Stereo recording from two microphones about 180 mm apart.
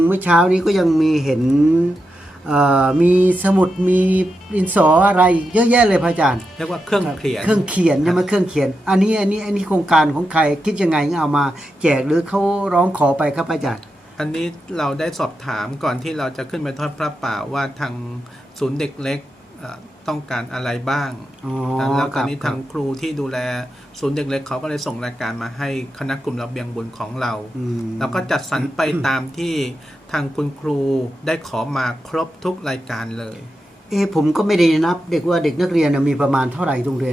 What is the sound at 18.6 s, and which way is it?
Speech, 5° left (ahead or behind).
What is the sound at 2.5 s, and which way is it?
Mantra, 5° right (ahead or behind).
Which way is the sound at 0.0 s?
10° right (ahead or behind).